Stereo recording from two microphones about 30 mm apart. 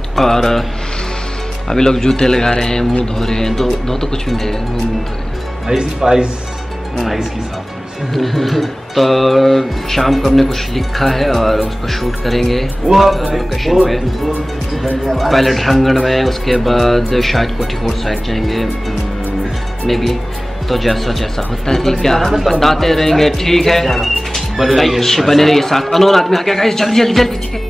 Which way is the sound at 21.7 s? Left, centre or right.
Centre.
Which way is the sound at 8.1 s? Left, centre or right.
Centre.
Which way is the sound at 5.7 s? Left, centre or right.
Right.